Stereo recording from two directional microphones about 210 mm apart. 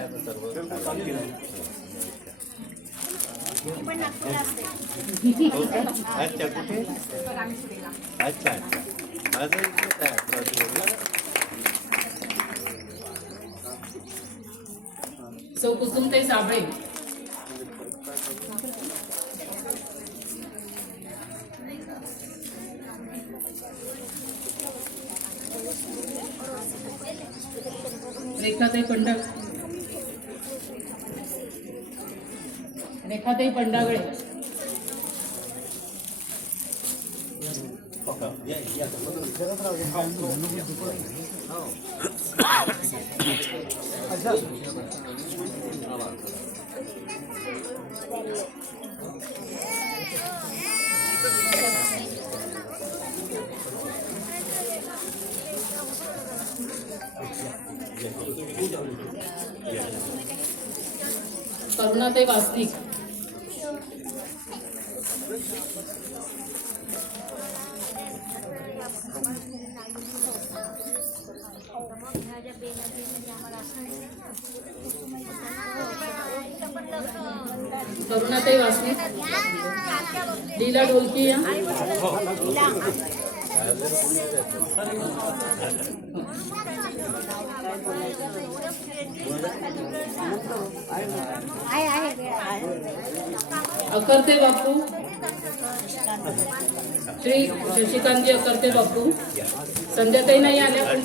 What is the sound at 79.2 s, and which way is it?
A child's voice, centre (ahead or behind).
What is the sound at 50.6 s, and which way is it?
Sheep, 5° right (ahead or behind).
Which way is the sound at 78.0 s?
50° right (ahead or behind).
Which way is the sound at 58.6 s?
35° left (ahead or behind).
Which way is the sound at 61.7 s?
20° right (ahead or behind).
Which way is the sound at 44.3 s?
15° left (ahead or behind).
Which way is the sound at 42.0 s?
10° left (ahead or behind).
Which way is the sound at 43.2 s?
10° left (ahead or behind).